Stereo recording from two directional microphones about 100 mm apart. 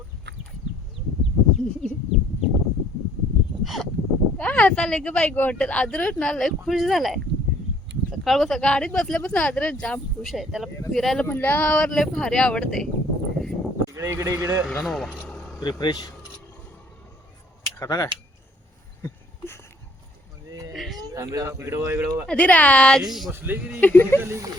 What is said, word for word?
काय चाललंय ग बाई गोट आदरच ना लय खुश झालाय. सकाळ बस गाडीत बसल्यापासून आदरच जाम खुश आहे. त्याला फिरायला म्हणल्यावर लय भारी आवडते. इकडे इकडे इकडे ना बाबा रिफ्रेश खाता काय म्हणजे अधिराज बसले की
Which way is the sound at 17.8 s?
35° left (ahead or behind).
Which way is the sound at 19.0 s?
25° left (ahead or behind).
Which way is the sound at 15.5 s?
45° left (ahead or behind).